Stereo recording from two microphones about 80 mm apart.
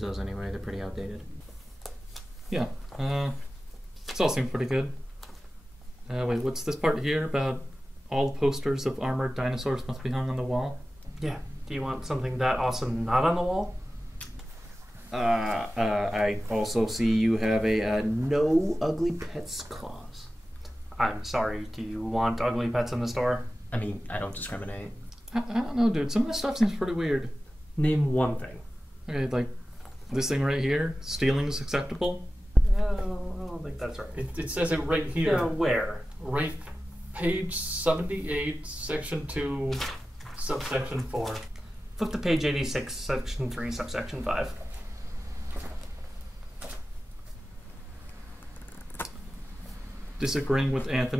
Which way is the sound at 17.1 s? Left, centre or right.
Centre.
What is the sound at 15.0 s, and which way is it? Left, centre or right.
Speech, centre.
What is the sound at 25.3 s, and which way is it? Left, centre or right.
Speech, centre.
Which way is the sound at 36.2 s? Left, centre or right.
Centre.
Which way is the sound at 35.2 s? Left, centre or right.
Centre.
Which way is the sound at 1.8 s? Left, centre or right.
Centre.